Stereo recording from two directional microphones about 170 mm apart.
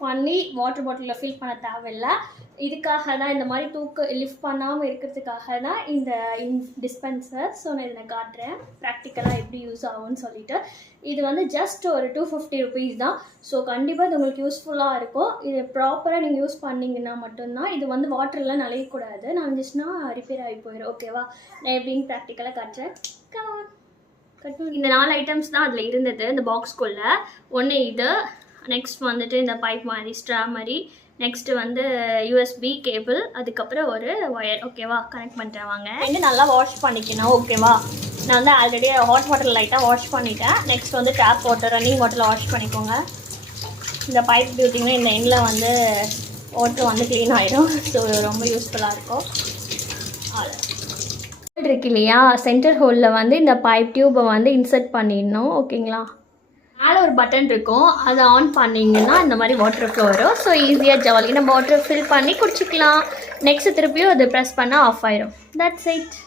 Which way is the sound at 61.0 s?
5° left (ahead or behind).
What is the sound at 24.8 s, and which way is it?
A woman's voice, 15° right (ahead or behind).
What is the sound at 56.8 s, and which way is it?
A woman's voice, 40° left (ahead or behind).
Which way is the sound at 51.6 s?
10° left (ahead or behind).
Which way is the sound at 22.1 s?
20° right (ahead or behind).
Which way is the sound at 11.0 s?
20° right (ahead or behind).